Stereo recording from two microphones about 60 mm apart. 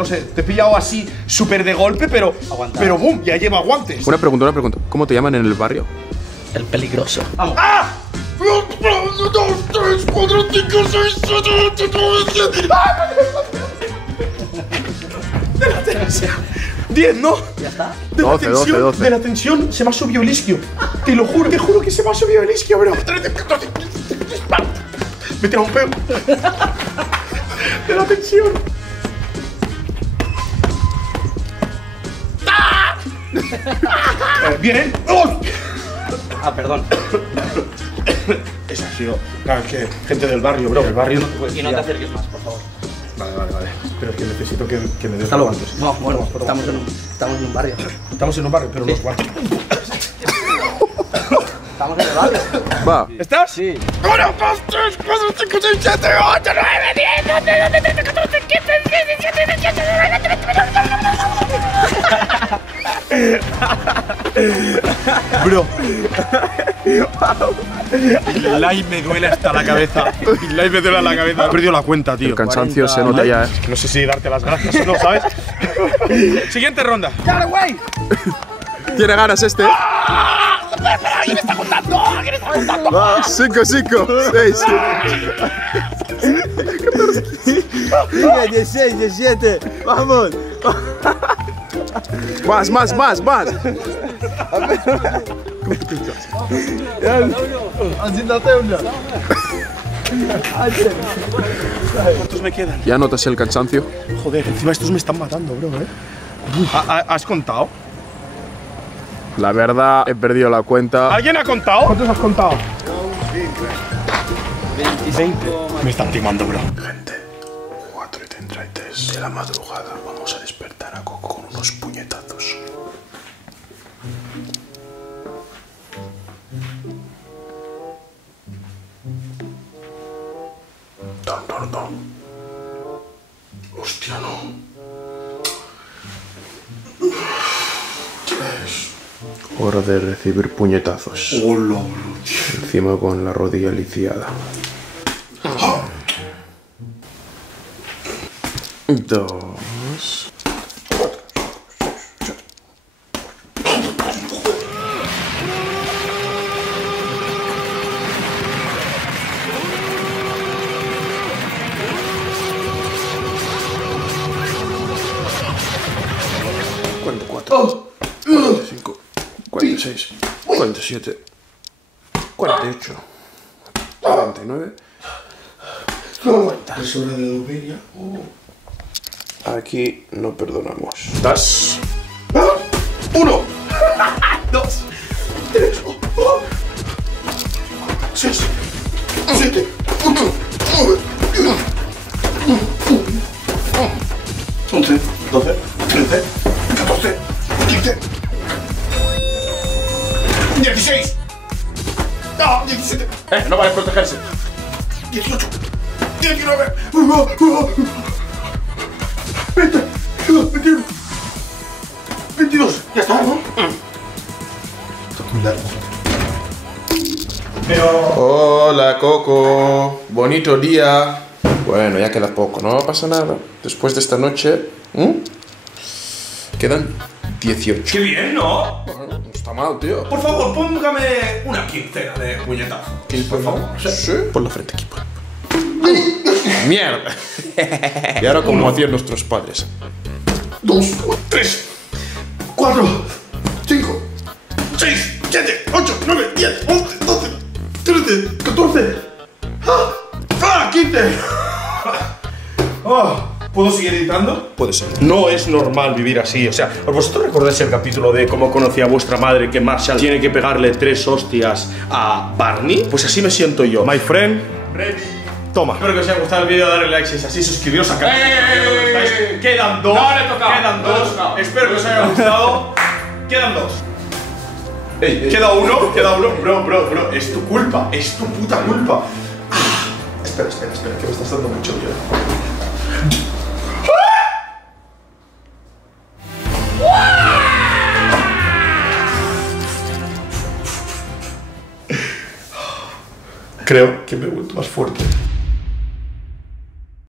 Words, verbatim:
No sé, te he pillado así súper de golpe, pero, pero boom, ya lleva guantes. Una pregunta, una pregunta. ¿Cómo te llaman en el barrio? El peligroso. Vamos. ¡Ah! uno, dos, tres, cuatro, cinco, seis, siete, ocho, nueve, diez. De la tensión. diez, ¿no? ¿Ya está? De la tensión, doce. De la tensión se me ha subido el isquio. Te lo juro, te juro que se me ha subido el isquio, bro. Me tira un peo. De la tensión. Eh, ¿Vienen? ¡Oh! Ah, perdón. Esa ha sido. Claro, es que gente del barrio, bro. El barrio. Pues, y no te acerques más, por favor. Vale, vale, vale. Pero es que necesito que, que me des los guantes. No, bueno, estamos en, un, estamos en un barrio. Estamos en un barrio, pero sí. Los guantes. Estamos en el barrio. Va. ¿Estás? Sí. uno, dos, tres, cuatro, cinco, seis, siete, ocho, nueve, diez, once, doce, trece, catorce, quince, diecisiete, dieciocho, diecinueve. Bro. Billahi me duele hasta la cabeza. Billahi me duele la cabeza. He perdido la cuenta, tío. El cansancio se nota ya, eh. No sé si darte las gracias o no, ¿sabes? Siguiente ronda. ¡Dale, güey! Tiene ganas este. ¿Quién está contando? ¿Quién está contando? cinco, cinco, seis, dieciséis, diecisiete. Vamos. Más, más, más, más. ¿Cuántos me quedan? ¿Ya notas el cansancio? Joder, encima estos me están matando, bro, ¿eh? ¿Has contado? La verdad, he perdido la cuenta. ¿Alguien ha contado? ¿Cuántos has contado? veinticinco. Me están timando, bro. Gente, cuatro y treinta y tres de la madrugada. Vamos a despertar a Coco con unos puñetazos. Don, don, don. Hostia, no. ¿Qué es? Hora de recibir puñetazos. Hola, bro, tío. Encima con la rodilla lisiada. Oh. Dos. cuarenta y cuatro. cuarenta y cinco. cuarenta y seis, cuarenta y siete, cuarenta y ocho, cuarenta y nueve, cincuenta. Es hora de dormir ya. Oh. Aquí no perdonamos. Das. Uno, dos, tres, seis, siete, ocho, nueve, once, doce, trece, catorce, quince. dieciséis. No, diecisiete. Eh, no vale protegerse. dieciocho. diecinueve. veinte. veintiuno. veintidós. Ya está, ¿no? Esto es muy largo. Pero... Hola, Coco. Bonito día. Bueno, ya queda poco, no pasa nada. Después de esta noche... ¿Mm? Quedan dieciocho. ¡Qué bien, ¿no? Bueno, no está mal, tío. Por favor, póngame una quincena de puñetazo. ¿Quince, por favor? Sí. ¿Sí? Por la frente, equipo. ¡Mierda! Y ahora como hacían nuestros padres. Dos, tres, cuatro, cinco, seis, siete, ocho, nueve, diez, once, doce, trece, catorce, ¡ah! ¡Ah! quince. Oh. ¿Puedo seguir editando? Puede ser. No es normal vivir así. O sea, ¿vosotros recordáis el capítulo de cómo conocía a vuestra madre que Marshall tiene que pegarle tres hostias a Barney? Pues así me siento yo. My friend. Ready. Toma. Espero que os haya gustado el vídeo, darle like si es así, suscribiros al canal. ¡Ey! Quedan dos. No, le toca. Quedan dos. No, no. Espero que os haya gustado. Quedan dos. Ey, ey. Queda uno. Queda uno. Bro, bro, bro. Es tu culpa. Es tu puta culpa. Ah. Espera, espera, espera. Que me estás dando mucho miedo. Creo que me he vuelto más fuerte.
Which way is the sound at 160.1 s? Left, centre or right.
Centre.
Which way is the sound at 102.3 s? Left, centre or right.
Centre.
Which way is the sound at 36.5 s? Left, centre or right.
Centre.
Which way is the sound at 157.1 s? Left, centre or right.
Centre.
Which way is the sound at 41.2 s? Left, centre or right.
Centre.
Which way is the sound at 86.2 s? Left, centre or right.
Left.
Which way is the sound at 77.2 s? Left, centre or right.
Left.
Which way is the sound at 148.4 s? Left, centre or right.
Centre.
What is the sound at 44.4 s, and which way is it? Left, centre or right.
Speech, left.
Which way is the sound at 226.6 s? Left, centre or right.
Centre.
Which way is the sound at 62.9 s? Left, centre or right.
Centre.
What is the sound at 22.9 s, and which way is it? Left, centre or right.
Music, centre.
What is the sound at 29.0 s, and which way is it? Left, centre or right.
Music, centre.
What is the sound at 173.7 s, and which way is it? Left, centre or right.
Dog, centre.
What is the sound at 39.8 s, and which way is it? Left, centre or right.
Speech, centre.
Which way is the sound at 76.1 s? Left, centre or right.
Centre.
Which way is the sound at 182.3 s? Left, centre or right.
Centre.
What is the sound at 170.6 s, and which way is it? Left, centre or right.
Speech, centre.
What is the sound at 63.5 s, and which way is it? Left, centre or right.
Speech, left.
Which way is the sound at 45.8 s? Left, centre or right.
Right.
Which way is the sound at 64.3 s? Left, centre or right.
Left.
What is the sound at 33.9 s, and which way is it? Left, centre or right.
Chuckle, centre.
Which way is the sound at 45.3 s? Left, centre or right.
Right.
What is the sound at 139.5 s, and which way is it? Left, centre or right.
Speech, centre.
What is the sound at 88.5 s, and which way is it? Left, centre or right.
Speech, left.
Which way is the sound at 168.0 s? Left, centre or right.
Centre.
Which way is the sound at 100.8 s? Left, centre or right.
Centre.